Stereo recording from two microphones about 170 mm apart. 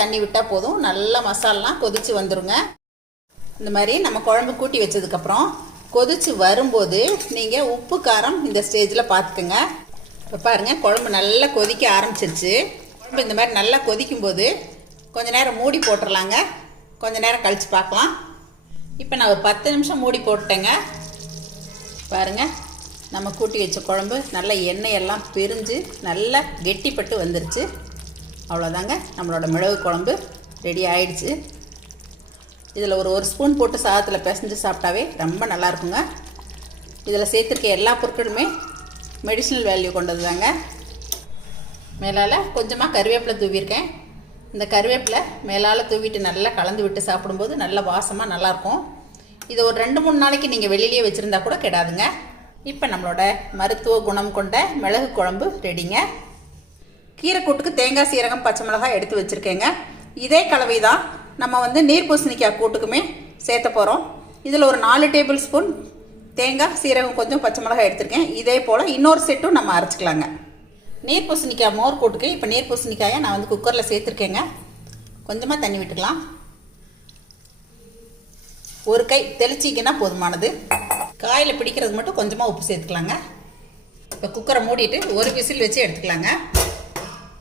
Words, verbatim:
தண்ணி விட்டால் போதும், நல்லா மசாலாலாம் கொதித்து வந்துடுங்க. இந்த மாதிரி நம்ம குழம்பு கூட்டி வச்சதுக்கப்புறம் கொதித்து வரும்போது நீங்கள் உப்பு காரம் இந்த ஸ்டேஜில் பார்த்துக்குங்க. இப்போ பாருங்கள் குழம்பு நல்லா கொதிக்க ஆரம்பிச்சிருச்சு. குழம்பு இந்த மாதிரி நல்லா கொதிக்கும்போது கொஞ்சம் நேரம் மூடி போட்டுடலாங்க. கொஞ்சம் நேரம் கழித்து பார்க்கலாம். இப்போ நான் ஒரு பத்து நிமிஷம் மூடி போட்டேங்க. பாருங்கள் நம்ம கூட்டி வச்ச குழம்பு நல்லா எண்ணெயெல்லாம் பிரிஞ்சு நல்லா கெட்டிப்பட்டு வந்துருச்சு. அவ்வளோதாங்க, நம்மளோட மிளகு குழம்பு ரெடி ஆயிடுச்சு. இதில் ஒரு ஒரு ஸ்பூன் போட்டு சாதத்தில் பிசைஞ்சு சாப்பிட்டாவே ரொம்ப நல்லாயிருக்குங்க. இதில் சேர்த்துருக்க எல்லா பொருட்களுமே மெடிசினல் வேல்யூ கொண்டது தாங்க. மேலால் கொஞ்சமாக கருவேப்பிலை தூவியிருக்கேன். இந்த கருவேப்பிலை மேலால் தூவிட்டு நல்லா கலந்து விட்டு சாப்பிடும்போது நல்ல வாசமாக நல்லாயிருக்கும். இதை ஒரு ரெண்டு மூணு நாளைக்கு நீங்கள் வெளியிலேயே வச்சுருந்தா கூட கெடாதுங்க. இப்போ நம்மளோட மருத்துவ குணம் கொண்ட மிளகு குழம்பு ரெடிங்க. கீரை கூட்டுக்கு தேங்காய், சீரகம், பச்சை மிளகாய் எடுத்து வச்சுருக்கேங்க. இதே கலவை தான் நம்ம வந்து நீர் பூசணிக்காய் கூட்டுக்குமே சேர்த்த போகிறோம். இதில் ஒரு நாலு டேபிள் ஸ்பூன் தேங்காய், சீரகம், கொஞ்சம் பச்சை மிளகாய் எடுத்துருக்கேன். இதே போல் இன்னொரு செட்டும் நம்ம அரைச்சிக்கலாங்க. நீர் பூசணிக்காய் மோர் கூட்டுக்கு இப்போ நீர் பூசணிக்காயை நான் வந்து குக்கரில் சேர்த்துருக்கேங்க. கொஞ்சமாக தண்ணி விட்டுக்கலாம். ஒரு கை தெளிச்சிங்கன்னா போதுமானது. காயில் பிடிக்கிறது மட்டும் கொஞ்சமாக உப்பு சேர்த்துக்கலாங்க. இப்போ குக்கரை மூடிட்டு ஒரு விசில் வச்சு எடுத்துக்கலாங்க.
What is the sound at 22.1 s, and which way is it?
A woman's voice, 30° right (ahead or behind).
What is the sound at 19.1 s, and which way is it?
A woman's voice, 45° right (ahead or behind).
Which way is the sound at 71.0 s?
25° right (ahead or behind).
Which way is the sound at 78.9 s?
20° right (ahead or behind).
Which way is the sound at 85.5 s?
55° right (ahead or behind).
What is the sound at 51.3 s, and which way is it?
Speech, 35° right (ahead or behind).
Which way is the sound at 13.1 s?
35° right (ahead or behind).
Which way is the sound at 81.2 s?
40° right (ahead or behind).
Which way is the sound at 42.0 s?
50° right (ahead or behind).